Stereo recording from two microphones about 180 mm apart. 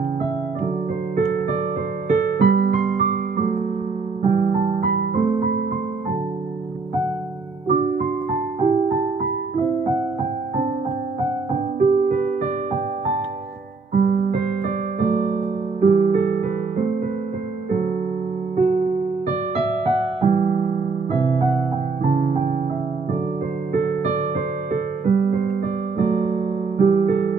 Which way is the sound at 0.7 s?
40° right (ahead or behind).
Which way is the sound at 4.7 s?
50° right (ahead or behind).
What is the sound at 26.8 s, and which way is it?
Music, 45° right (ahead or behind).